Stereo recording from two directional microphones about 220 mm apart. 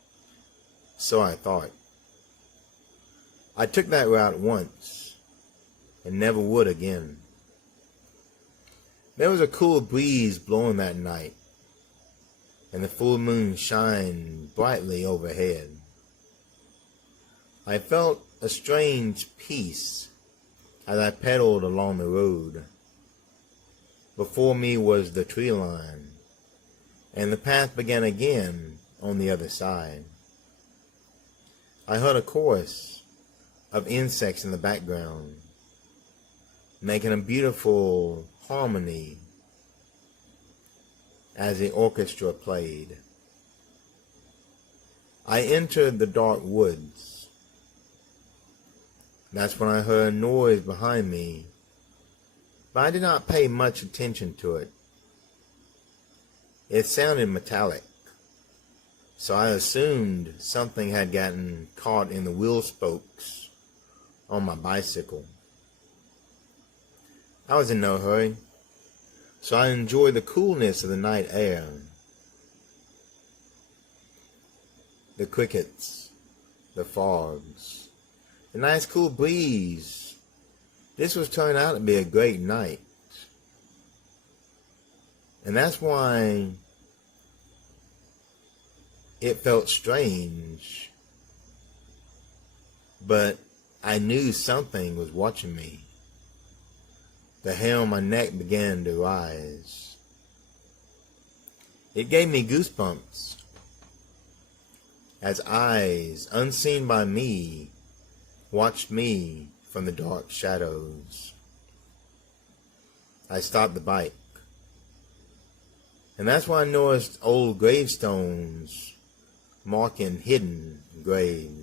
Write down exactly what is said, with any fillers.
So I thought. I took that route once and never would again. There was a cool breeze blowing that night, and the full moon shined brightly overhead. I felt a strange peace as I pedaled along the road. Before me was the tree line, and the path began again on the other side. I heard a chorus of insects in the background, making a beautiful harmony as the orchestra played. I entered the dark woods. That's when I heard a noise behind me, but I did not pay much attention to it. It sounded metallic, so I assumed something had gotten caught in the wheel spokes on my bicycle. I was in no hurry, so I enjoyed the coolness of the night air. The crickets, the frogs, the nice cool breeze. This was turning out to be a great night. And that's why it felt strange, but I knew something was watching me. The hair on my neck began to rise. It gave me goosebumps as eyes unseen by me watched me from the dark shadows. I stopped the bike, and that's when I noticed old gravestones marking hidden graves.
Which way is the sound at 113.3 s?
40° left (ahead or behind).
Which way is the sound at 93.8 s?
45° left (ahead or behind).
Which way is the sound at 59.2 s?
40° left (ahead or behind).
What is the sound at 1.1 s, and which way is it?
Speech, 40° left (ahead or behind).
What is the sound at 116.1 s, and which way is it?
Speech, 40° left (ahead or behind).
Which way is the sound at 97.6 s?
40° left (ahead or behind).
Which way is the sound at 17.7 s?
40° left (ahead or behind).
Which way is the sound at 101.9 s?
45° left (ahead or behind).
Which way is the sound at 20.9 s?
40° left (ahead or behind).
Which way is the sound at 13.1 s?
35° left (ahead or behind).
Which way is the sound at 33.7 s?
40° left (ahead or behind).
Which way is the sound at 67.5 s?
40° left (ahead or behind).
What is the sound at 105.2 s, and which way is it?
Speech, 40° left (ahead or behind).